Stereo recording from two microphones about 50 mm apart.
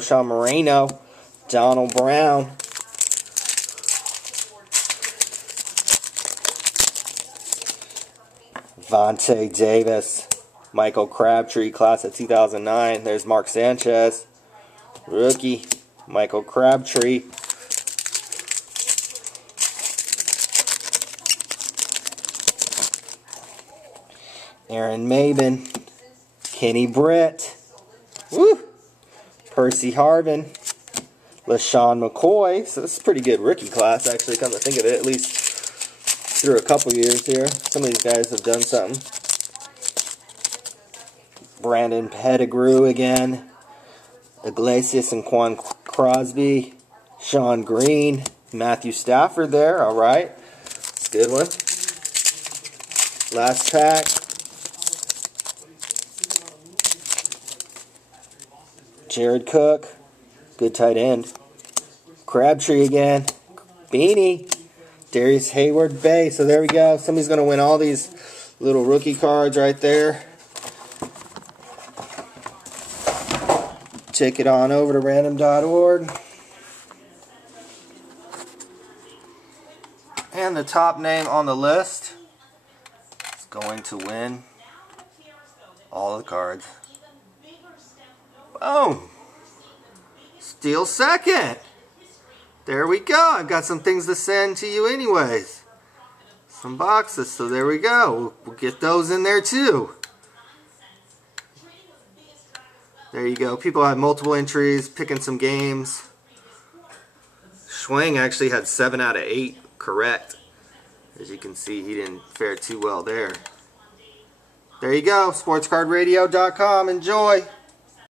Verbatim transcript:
Sean Moreno, Donald Brown, Vontae Davis, Michael Crabtree, class of two thousand nine. There's Mark Sanchez, rookie, Michael Crabtree. Aaron Maben, Kenny Britt, woo, Percy Harvin, LaShawn McCoy. So this is a pretty good rookie class, actually, come to think of it, at least through a couple years here. Some of these guys have done something. Brandon Pettigrew again, Iglesias and Quan Crosby, Sean Green, Matthew Stafford there, all right. It's a good one. Last pack. Jared Cook, good tight end. Crabtree again. Beanie. Darius Hayward Bay. So there we go. Somebody's going to win all these little rookie cards right there. Take it on over to random dot org. And the top name on the list is going to win all the cards. Boom! Steal second! There we go. I've got some things to send to you anyways. Some boxes, so there we go. We'll, we'll get those in there too. There you go. People had multiple entries, picking some games. Schwang actually had seven out of eight correct. As you can see, he didn't fare too well there. There you go. sports card radio dot com. Enjoy!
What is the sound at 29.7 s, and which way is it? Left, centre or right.
Speech, centre.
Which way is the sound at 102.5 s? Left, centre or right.
Centre.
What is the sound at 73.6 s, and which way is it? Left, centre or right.
Speech, centre.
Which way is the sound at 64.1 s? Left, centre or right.
Centre.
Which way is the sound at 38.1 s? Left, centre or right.
Centre.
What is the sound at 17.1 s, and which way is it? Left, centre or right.
Crumpling, centre.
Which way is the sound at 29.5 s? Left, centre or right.
Centre.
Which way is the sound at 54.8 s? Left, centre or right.
Centre.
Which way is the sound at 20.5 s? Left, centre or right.
Centre.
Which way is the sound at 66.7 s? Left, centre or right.
Centre.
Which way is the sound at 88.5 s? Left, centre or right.
Centre.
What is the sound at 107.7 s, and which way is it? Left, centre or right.
Speech, centre.